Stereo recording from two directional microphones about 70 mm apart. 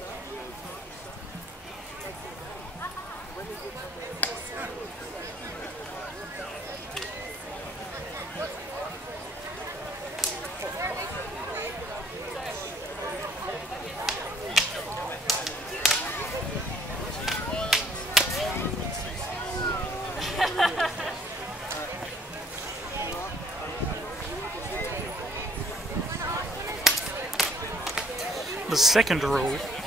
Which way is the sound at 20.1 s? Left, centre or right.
Centre.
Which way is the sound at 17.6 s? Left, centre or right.
Centre.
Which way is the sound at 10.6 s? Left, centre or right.
Right.